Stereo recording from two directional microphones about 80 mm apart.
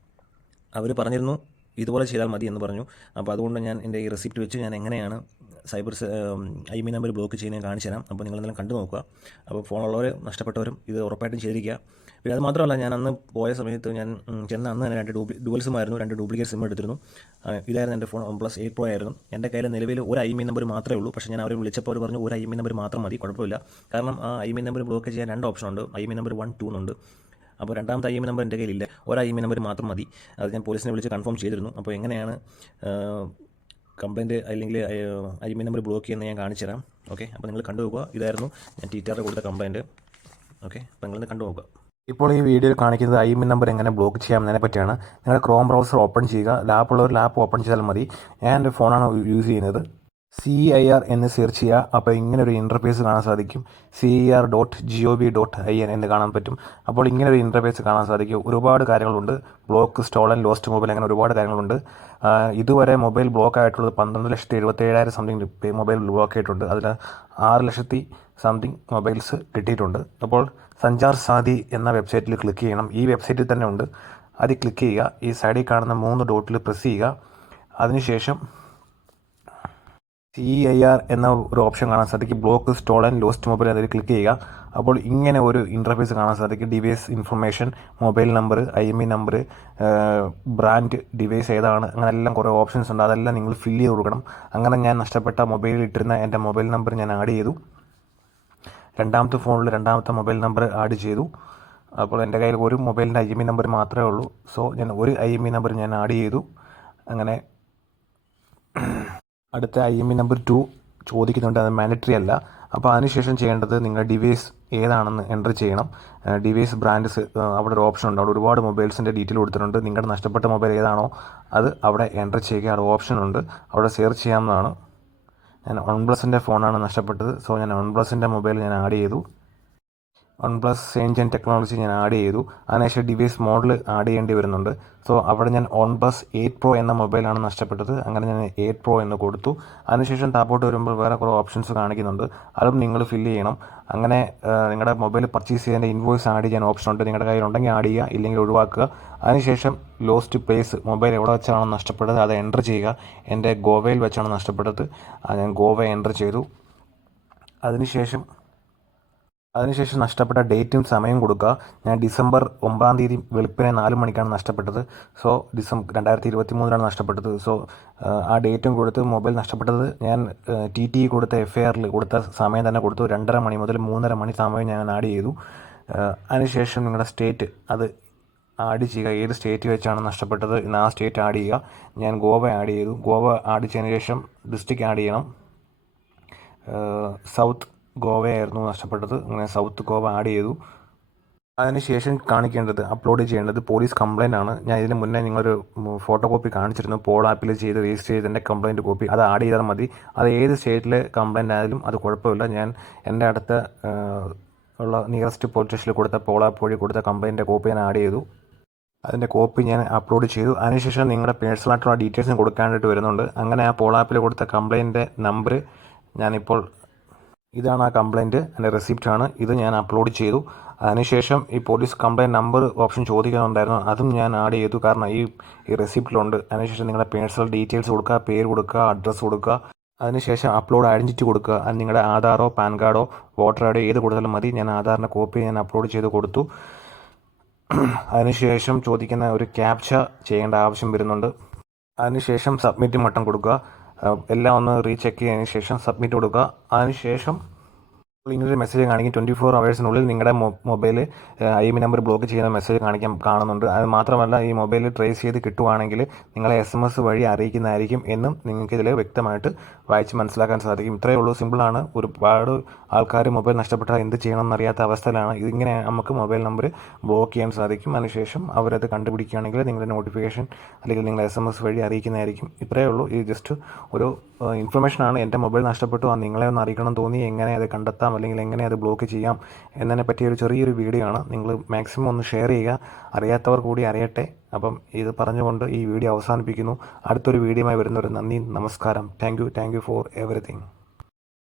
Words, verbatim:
അവർ പറഞ്ഞിരുന്നു ഇതുപോലെ ചെയ്താൽ മതി എന്ന് പറഞ്ഞു. അപ്പോൾ അതുകൊണ്ട് ഞാൻ എൻ്റെ ഈ റെസിപ്റ്റ് വെച്ച് ഞാൻ എങ്ങനെയാണ് cyber I M E number block ചെയ്യുന്നത് കാണിച്ചു തരാം. അപ്പോൾ നിങ്ങളെന്തെങ്കിലും കണ്ടു നോക്കുക. അപ്പോൾ ഫോണുള്ളവർ നഷ്ടപ്പെട്ടവരും ഇത് ഉറപ്പായിട്ടും ചെയ്തിരിക്കുക. പിന്നെ അത് മാത്രമല്ല, ഞാൻ അന്ന് പോയ സമയത്ത് ഞാൻ ചെന്ന അന്ന് തന്നെ രണ്ട് ഡ്യൂപ്ലി ഡുവൽ സിം ആയിരുന്നു, രണ്ട് ഡ്യൂപ്ലിക്കേറ്റ് സിം എടുത്തിരുന്നു. ഇതായിരുന്നു എൻ്റെ phone, one plus eight pro ആയിരുന്നു. എൻ്റെ കയ്യിൽ നിലവിൽ ഒരു ഐ എം ഇ നമ്പർ മാത്രമേ ഉള്ളൂ. പക്ഷേ ഞാൻ അവരെ വിളിച്ചപ്പോൾ അവർ പറഞ്ഞു ഒരു ഐ എം ഇ നമ്പർ മാത്രം മതി, കുഴപ്പമില്ല. കാരണം ആ I M E number block ചെയ്യാൻ രണ്ട് ഓപ്ഷൻ ഉണ്ട്, I M E number one two എന്നുണ്ട്. അപ്പോൾ രണ്ടാമത്തെ ഐ എം ഇ നമ്പർ എൻ്റെ കയ്യിലില്ല, ഒരു ഐ എം ഇ നമ്പർ മാത്രം മതി. അത് ഞാൻ പോലീസിനെ വിളിച്ച് കൺഫേം ചെയ്തിരുന്നു. അപ്പോൾ എങ്ങനെയാണ് കംപ്ലയിൻറ്റ് അല്ലെങ്കിൽ I M E number block ചെയ്യുന്നത് ഞാൻ കാണിച്ചു തരാം. ഓക്കെ, അപ്പോൾ നിങ്ങൾ കണ്ടു നോക്കുക. ഇതായിരുന്നു ഞാൻ ട്വിറ്ററിൽ കൊടുത്ത കംപ്ലയിൻറ്റ്. ഓക്കെ, അപ്പോൾ നിങ്ങളൊന്ന് കണ്ടു നോക്കുക. ഇപ്പോൾ ഈ വീഡിയോയിൽ കാണിക്കുന്നത് ഐ എം ഇ നമ്പർ എങ്ങനെ ബ്ലോക്ക് ചെയ്യാമെന്നതിനെ പറ്റിയാണ്. നിങ്ങളുടെ ക്രോം ബ്രൗസർ ഓപ്പൺ ചെയ്യുക. ലാപ്പുള്ളവർ ലാപ്പ് ഓപ്പൺ ചെയ്താൽ മതി. ഞാൻ എൻ്റെ ഫോണാണ് യൂസ് ചെയ്യുന്നത്. സി ഐ ആർ എന്ന് സെർച്ച് ചെയ്യുക. അപ്പോൾ ഇങ്ങനെ ഒരു ഇൻ്റർഫേസ് കാണാൻ സാധിക്കും. C I R dot G O V dot I N എന്ന് കാണാൻ പറ്റും. അപ്പോൾ ഇങ്ങനെ ഒരു ഇൻ്റർഫേസ് കാണാൻ സാധിക്കും. ഒരുപാട് കാര്യങ്ങളുണ്ട്. ബ്ലോക്ക്, സ്റ്റോളൻ, ലോസ്റ്റ് മൊബൈൽ, അങ്ങനെ ഒരുപാട് കാര്യങ്ങളുണ്ട്. ഇതുവരെ മൊബൈൽ ബ്ലോക്ക് ആയിട്ടുള്ളത് പന്ത്രണ്ട് ലക്ഷത്തി എഴുപത്തി ഏഴായിരം സംതിങ് മൊബൈൽ ബ്ലോക്ക് ആയിട്ടുണ്ട്. അതിൽ ആറ് ലക്ഷത്തി സംതിങ് മൊബൈൽസ് കിട്ടിയിട്ടുണ്ട്. അപ്പോൾ സഞ്ചാർ സാധി എന്ന വെബ്സൈറ്റിൽ ക്ലിക്ക് ചെയ്യണം. ഈ വെബ്സൈറ്റിൽ തന്നെ ഉണ്ട്. അതിൽ ക്ലിക്ക് ചെയ്യുക. ഈ സൈഡിൽ കാണുന്ന മൂന്ന് ഡോട്ടിൽ പ്രസ് ചെയ്യുക. അതിനുശേഷം സി ഐ ആർ എന്ന ഒരു ഓപ്ഷൻ കാണാൻ സാധിക്കും. ബ്ലോക്ക്, സ്റ്റോളൻ, ലോസ്റ്റ് മൊബൈൽ, അതിൽ ക്ലിക്ക് ചെയ്യുക. അപ്പോൾ ഇങ്ങനെ ഒരു ഇൻ്റർഫേസ് കാണാൻ സാധിക്കും. Device information, mobile number, I M E number, brand, device ഏതാണ്, അങ്ങനെ എല്ലാം കുറേ ഓപ്ഷൻസ് ഉണ്ട്. അതെല്ലാം നിങ്ങൾ ഫില്ല് ചെയ്ത് കൊടുക്കണം. അങ്ങനെ ഞാൻ നഷ്ടപ്പെട്ട മൊബൈലിൽ ഇട്ടിരുന്ന എൻ്റെ മൊബൈൽ നമ്പർ ഞാൻ ആഡ് ചെയ്തു. രണ്ടാമത്തെ ഫോണിൽ രണ്ടാമത്തെ മൊബൈൽ നമ്പർ ആഡ് ചെയ്തു. അപ്പോൾ എൻ്റെ കയ്യിൽ ഒരു മൊബൈലിൻ്റെ ഐ എം ഇ നമ്പർ മാത്രമേ ഉള്ളൂ. സോ ഞാൻ ഒരു ഐ എം ഇ നമ്പർ ഞാൻ ആഡ് ചെയ്തു. അങ്ങനെ അടുത്ത I M E number two ചോദിക്കുന്നുണ്ട്, അത് മാൻഡറ്ററി അല്ല. അപ്പോൾ അതിനുശേഷം ചെയ്യേണ്ടത് നിങ്ങൾ ഡിവൈസ് ഏതാണെന്ന് എൻ്റർ ചെയ്യണം. ഡിവൈസ് ബ്രാൻഡ്സ് അവിടെ ഒരു ഓപ്ഷൻ ഉണ്ട്. അവിടെ ഒരുപാട് മൊബൈൽസിൻ്റെ ഡീറ്റെയിൽ കൊടുത്തിട്ടുണ്ട്. നിങ്ങളുടെ നഷ്ടപ്പെട്ട മൊബൈൽ ഏതാണോ അത് അവിടെ എൻ്റർ ചെയ്യുക. അവിടെ ഓപ്ഷൻ ഉണ്ട്, അവിടെ സെർച്ച് ചെയ്യാവുന്നതാണ്. ഞാൻ വൺ പ്ലസിൻ്റെ ഫോണാണ് നഷ്ടപ്പെട്ടത്. സോ ഞാൻ വൺ പ്ലസിൻ്റെ മൊബൈൽ ഞാൻ ആഡ് ചെയ്തു. വൺ പ്ലസ് സെയിൻജൻ ടെക്നോളജി ഞാൻ ആഡ് ചെയ്തു. അതിനുശേഷം ഡിവൈസ് മോഡൽ ആഡ് ചെയ്യേണ്ടി വരുന്നുണ്ട്. സോ അവിടെ ഞാൻ വൺ പ്ലസ് എയ്റ്റ് പ്രോ എന്ന മൊബൈലാണ് നഷ്ടപ്പെട്ടത്. അങ്ങനെ ഞാൻ എയ്റ്റ് പ്രോ എന്ന് കൊടുത്തു. അതിനുശേഷം താപ്പോട്ട് വരുമ്പോൾ വേറെ കുറേ ഓപ്ഷൻസ് കാണിക്കുന്നുണ്ട്. അതും നിങ്ങൾ ഫില്ല് ചെയ്യണം. അങ്ങനെ നിങ്ങളുടെ മൊബൈൽ പർച്ചേസ് ചെയ്തതിൻ്റെ ഇൻവോയ്സ് ആഡ് ചെയ്യാൻ ഓപ്ഷൻ ഉണ്ട്. നിങ്ങളുടെ കയ്യിലുണ്ടെങ്കിൽ ആഡ് ചെയ്യുക, ഇല്ലെങ്കിൽ ഒഴിവാക്കുക. അതിനുശേഷം ലോസ്റ്റ് പ്ലേസ്, മൊബൈൽ എവിടെ വെച്ചാണ് നഷ്ടപ്പെട്ടത് അത് എൻ്റർ ചെയ്യുക. എൻ്റെ ഗോവയിൽ വെച്ചാണ് നഷ്ടപ്പെട്ടത്. ഞാൻ ഗോവ എൻ്റർ ചെയ്തു. അതിനുശേഷം അതിനുശേഷം നഷ്ടപ്പെട്ട ഡേറ്റും സമയം കൊടുക്കുക. ഞാൻ ഡിസംബർ ഒമ്പതാം തീയതി വെളുപ്പിനെ നാല് മണിക്കാണ് നഷ്ടപ്പെട്ടത്. സോ ഡിസംബർ രണ്ടായിരത്തി ഇരുപത്തി മൂന്നിലാണ് നഷ്ടപ്പെട്ടത്. സോ ആ ഡേറ്റും കൊടുത്ത് മൊബൈൽ നഷ്ടപ്പെട്ടത് ഞാൻ ടി ടി കൊടുത്ത എഫ് ഐ ആറിൽ കൊടുത്ത സമയം തന്നെ കൊടുത്തു. രണ്ടര മണി മുതൽ മൂന്നര മണി സമയം ഞാൻ ആഡ് ചെയ്തു. അതിനുശേഷം നിങ്ങളുടെ സ്റ്റേറ്റ് അത് ആഡ് ചെയ്യുക. ഏത് സ്റ്റേറ്റ് വെച്ചാണ് നഷ്ടപ്പെട്ടത് എന്ന് ആ സ്റ്റേറ്റ് ആഡ് ചെയ്യുക. ഞാൻ ഗോവ ആഡ് ചെയ്തു. ഗോവ ആഡ് ചെയ്തതിന് ശേഷം ഡിസ്ട്രിക്റ്റ് ആഡ് ചെയ്യണം. സൗത്ത് ഗോവയായിരുന്നു നഷ്ടപ്പെട്ടത്. അങ്ങനെ സൗത്ത് ഗോവ ആഡ് ചെയ്തു. അതിനുശേഷം കാണിക്കേണ്ടത്, അപ്ലോഡ് ചെയ്യേണ്ടത് പോലീസ് കംപ്ലയിൻ്റ് ആണ്. ഞാൻ ഇതിന് മുന്നേ നിങ്ങളൊരു ഫോട്ടോ കോപ്പി കാണിച്ചിരുന്നു. പോൾ ആപ്പിൽ ചെയ്ത് രജിസ്റ്റർ ചെയ്തതിൻ്റെ കംപ്ലയിൻറ്റ് കോപ്പി, അത് ആഡ് ചെയ്താൽ മതി. അത് ഏത് സ്റ്റേറ്റിലെ കംപ്ലയിൻ്റ് ആയാലും അത് കുഴപ്പമില്ല. ഞാൻ എൻ്റെ അടുത്ത ഉള്ള നിയറസ്റ്റ് പോലീസ് സ്റ്റേഷനിൽ കൊടുത്ത പോൾ ആപ്പ് വഴി കൊടുത്ത കംപ്ലയിൻ്റെ കോപ്പി ഞാൻ ആഡ് ചെയ്തു. അതിൻ്റെ കോപ്പി ഞാൻ അപ്ലോഡ് ചെയ്തു. അതിനുശേഷം നിങ്ങളുടെ പേഴ്സണലായിട്ടുള്ള ഡീറ്റെയിൽസും കൊടുക്കാനായിട്ട് വരുന്നുണ്ട്. അങ്ങനെ ആ പോൾ ആപ്പിൽ കൊടുത്ത കംപ്ലയിൻ്റെ നമ്പർ ഞാനിപ്പോൾ, ഇതാണ് ആ കംപ്ലയിൻറ്റ്, എൻ്റെ റെസിപ്റ്റാണ്. ഇത് ഞാൻ അപ്ലോഡ് ചെയ്തു. അതിനുശേഷം ഈ പോലീസ് കംപ്ലയിൻറ്റ് നമ്പർ ഓപ്ഷൻ ചോദിക്കുന്നുണ്ടായിരുന്നു, അതും ഞാൻ ആഡ് ചെയ്തു. കാരണം ഈ ഈ റെസിപ്റ്റിലുണ്ട്. അതിനുശേഷം നിങ്ങളുടെ പേഴ്സണൽ ഡീറ്റെയിൽസ് കൊടുക്കുക, പേര് കൊടുക്കുക, അഡ്രസ്സ് കൊടുക്കുക. അതിനുശേഷം അപ്ലോഡ് ഐഡൻറ്റിറ്റി കൊടുക്കുക. അത് നിങ്ങളുടെ ആധാറോ പാൻ കാർഡോ വോട്ടർ ഐ ഡി ഏത് കൊടുത്താലും മതി. ഞാൻ ആധാറിൻ്റെ കോപ്പി ഞാൻ അപ്ലോഡ് ചെയ്ത് കൊടുത്തു. അതിനുശേഷം ചോദിക്കുന്ന ഒരു ക്യാപ്ച ചെയ്യേണ്ട ആവശ്യം വരുന്നുണ്ട്. അതിനുശേഷം സബ്മിറ്റ് ബട്ടൺ കൊടുക്കുക. എല്ലാം ഒന്ന് റീചെക്ക് ചെയ്തതിന് ശേഷം സബ്മിറ്റ് കൊടുക്കുക. അതിനുശേഷം ഇങ്ങനൊരു മെസ്സേജ് കാണിക്കും. ട്വൻറ്റി ഫോർ അവേഴ്സിനുള്ളിൽ നിങ്ങളുടെ mobile I M E number block ചെയ്യുന്ന മെസ്സേജ് കാണിക്കാൻ കാണുന്നുണ്ട്. അത് മാത്രമല്ല, ഈ മൊബൈൽ ട്രേസ് ചെയ്ത് കിട്ടുവാണെങ്കിൽ നിങ്ങളെ എസ് എം എസ് വഴി അറിയിക്കുന്നതായിരിക്കും എന്നും നിങ്ങൾക്ക് ഇതിൽ വ്യക്തമായിട്ട് വായിച്ച് മനസ്സിലാക്കാൻ സാധിക്കും. ഇത്രയേ ഉള്ളൂ, സിമ്പിളാണ്. ഒരുപാട് ആൾക്കാർ മൊബൈൽ നഷ്ടപ്പെട്ടാൽ എന്ത് ചെയ്യണമെന്നറിയാത്ത അവസ്ഥയിലാണ്. ഇതിങ്ങനെ നമുക്ക് മൊബൈൽ നമ്പർ ബ്ലോക്ക് ചെയ്യാൻ സാധിക്കും. അതിനുശേഷം അവരത് കണ്ടുപിടിക്കുകയാണെങ്കിൽ നിങ്ങളുടെ നോട്ടിഫിക്കേഷൻ അല്ലെങ്കിൽ നിങ്ങളുടെ എസ് എം എസ് വഴി അറിയിക്കുന്നതായിരിക്കും. ഇത്രയേ ഉള്ളൂ. ഇത് ജസ്റ്റ് ഒരു ഇൻഫർമേഷനാണ്. എൻ്റെ മൊബൈൽ നഷ്ടപ്പെട്ടു, ആ നിങ്ങളെ ഒന്ന് അറിയിക്കണം തോന്നി. എങ്ങനെ അത് കണ്ടെത്താം അല്ലെങ്കിൽ എങ്ങനെ അത് ബ്ലോക്ക് ചെയ്യാം എന്നതിനെ പറ്റിയൊരു ചെറിയൊരു വീഡിയോ ആണ്. നിങ്ങൾ മാക്സിമം ഒന്ന് ഷെയർ ചെയ്യുക, അറിയാത്തവർ കൂടി അറിയട്ടെ. അപ്പം ഇത് പറഞ്ഞുകൊണ്ട് ഈ വീഡിയോ അവസാനിപ്പിക്കുന്നു. അടുത്തൊരു വീഡിയോയുമായി വരുന്നവർ നന്ദി, നമസ്കാരം. Thank you thank you for everything.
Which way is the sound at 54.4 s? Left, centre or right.
Centre.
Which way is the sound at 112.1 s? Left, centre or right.
Right.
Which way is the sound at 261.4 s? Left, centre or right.
Right.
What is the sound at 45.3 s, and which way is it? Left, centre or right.
A man's voice, right.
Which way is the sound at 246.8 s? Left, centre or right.
Centre.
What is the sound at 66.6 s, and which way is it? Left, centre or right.
Speech, right.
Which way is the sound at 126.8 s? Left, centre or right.
Right.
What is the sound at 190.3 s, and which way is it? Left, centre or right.
Speech, right.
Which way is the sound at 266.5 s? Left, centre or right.
Right.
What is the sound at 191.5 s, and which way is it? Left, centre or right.
Speech, right.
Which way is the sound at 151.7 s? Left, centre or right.
Right.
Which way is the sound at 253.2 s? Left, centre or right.
Right.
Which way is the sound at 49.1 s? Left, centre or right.
Right.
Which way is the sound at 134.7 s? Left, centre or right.
Right.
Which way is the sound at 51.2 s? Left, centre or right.
Right.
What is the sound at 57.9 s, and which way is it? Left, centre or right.
Speech, centre.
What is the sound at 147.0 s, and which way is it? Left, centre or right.
Speech, right.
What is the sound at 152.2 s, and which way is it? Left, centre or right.
Speech, right.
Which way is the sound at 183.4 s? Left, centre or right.
Centre.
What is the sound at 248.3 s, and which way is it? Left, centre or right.
Speech, right.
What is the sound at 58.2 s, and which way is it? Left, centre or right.
Speech, right.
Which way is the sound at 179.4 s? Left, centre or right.
Right.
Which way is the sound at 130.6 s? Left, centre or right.
Right.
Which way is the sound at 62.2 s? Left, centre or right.
Right.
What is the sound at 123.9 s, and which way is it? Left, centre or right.
Speech, right.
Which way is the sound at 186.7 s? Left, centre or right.
Right.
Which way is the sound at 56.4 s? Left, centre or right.
Right.